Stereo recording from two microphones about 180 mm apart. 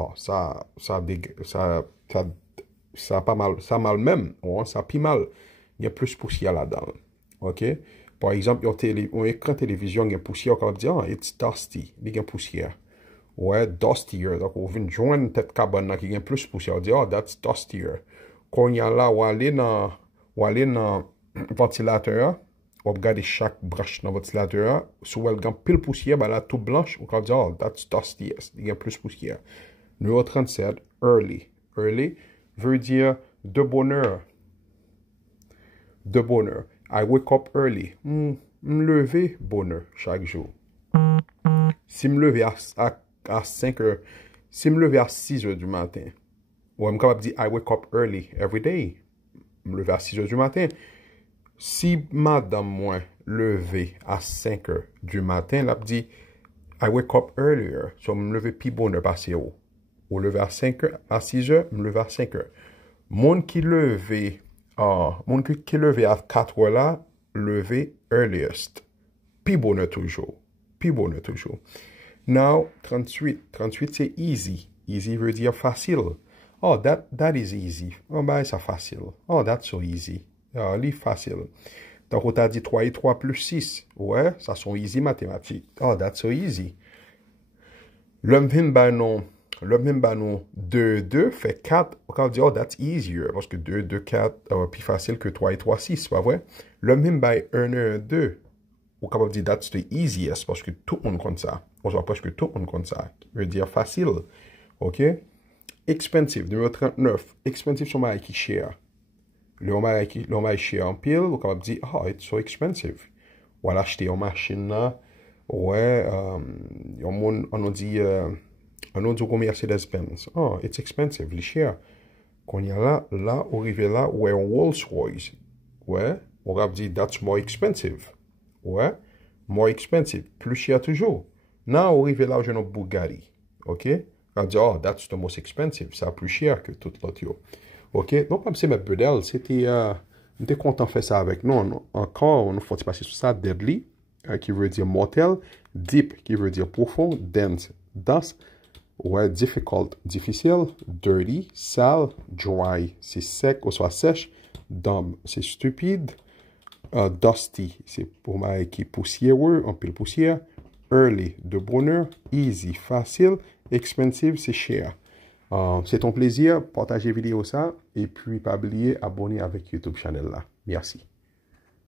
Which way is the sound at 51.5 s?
35° left (ahead or behind).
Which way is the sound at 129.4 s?
35° left (ahead or behind).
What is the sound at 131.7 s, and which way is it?
Speech, 25° left (ahead or behind).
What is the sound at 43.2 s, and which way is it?
Speech, 45° left (ahead or behind).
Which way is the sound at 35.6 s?
45° left (ahead or behind).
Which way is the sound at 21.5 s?
45° left (ahead or behind).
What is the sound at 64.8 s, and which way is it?
Speech, 45° left (ahead or behind).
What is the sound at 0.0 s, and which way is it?
Speech, 25° left (ahead or behind).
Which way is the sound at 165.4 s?
25° left (ahead or behind).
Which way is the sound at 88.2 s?
50° left (ahead or behind).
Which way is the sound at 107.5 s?
30° left (ahead or behind).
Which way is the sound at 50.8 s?
45° left (ahead or behind).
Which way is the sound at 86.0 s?
50° left (ahead or behind).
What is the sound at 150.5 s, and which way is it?
Speech, 30° left (ahead or behind).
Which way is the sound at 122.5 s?
30° left (ahead or behind).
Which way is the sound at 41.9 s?
45° left (ahead or behind).